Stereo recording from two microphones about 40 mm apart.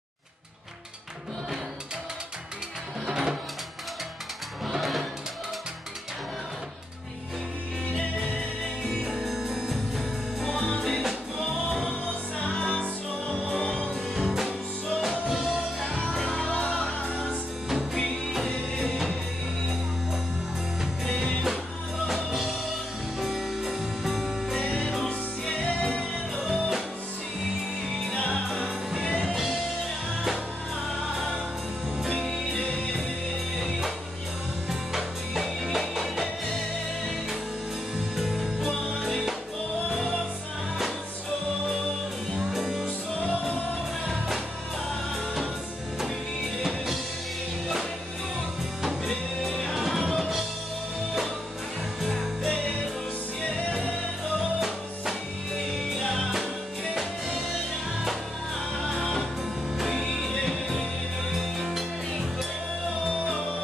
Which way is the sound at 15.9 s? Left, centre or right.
Right.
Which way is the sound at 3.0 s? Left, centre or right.
Centre.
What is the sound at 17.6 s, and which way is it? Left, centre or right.
Music, centre.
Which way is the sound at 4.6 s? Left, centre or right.
Centre.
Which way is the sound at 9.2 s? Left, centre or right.
Centre.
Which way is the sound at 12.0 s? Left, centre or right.
Left.